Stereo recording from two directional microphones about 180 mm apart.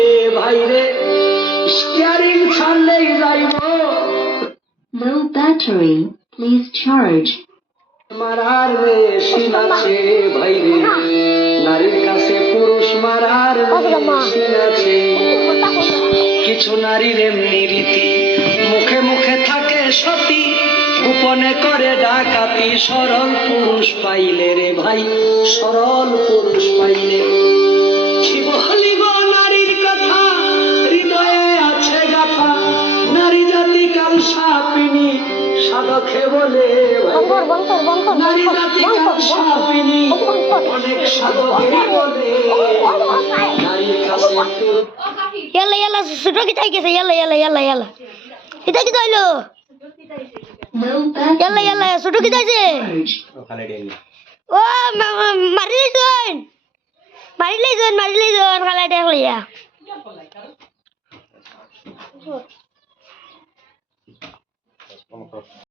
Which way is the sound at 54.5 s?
5° left (ahead or behind).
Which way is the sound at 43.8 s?
35° left (ahead or behind).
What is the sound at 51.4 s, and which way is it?
A woman's voice, centre (ahead or behind).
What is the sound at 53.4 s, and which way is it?
Speech, 15° left (ahead or behind).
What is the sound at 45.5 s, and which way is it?
A woman's voice, centre (ahead or behind).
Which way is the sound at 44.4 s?
35° left (ahead or behind).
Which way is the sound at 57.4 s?
Centre (ahead or behind).